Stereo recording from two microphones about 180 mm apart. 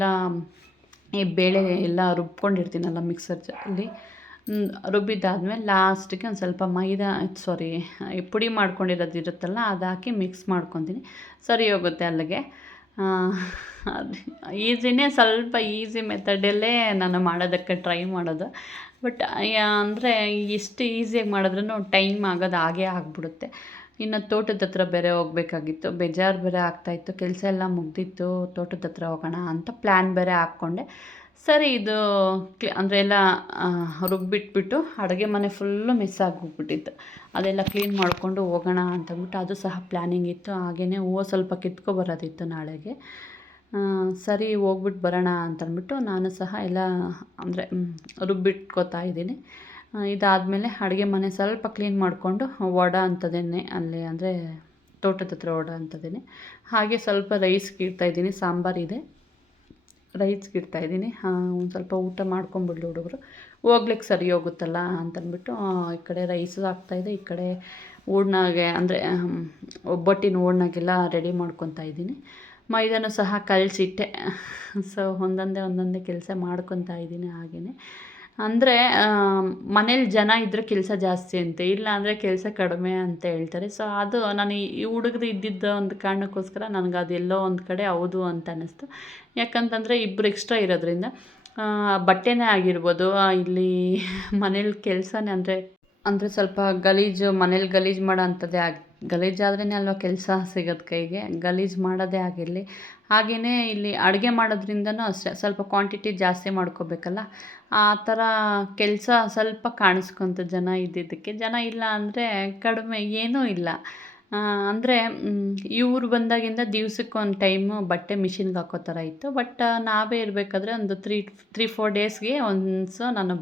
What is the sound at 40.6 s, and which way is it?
Speech, 15° left (ahead or behind).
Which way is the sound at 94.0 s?
Centre (ahead or behind).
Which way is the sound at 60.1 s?
20° left (ahead or behind).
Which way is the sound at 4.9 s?
10° left (ahead or behind).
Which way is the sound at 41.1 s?
10° left (ahead or behind).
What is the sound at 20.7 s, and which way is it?
A woman's voice, centre (ahead or behind).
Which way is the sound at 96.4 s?
20° left (ahead or behind).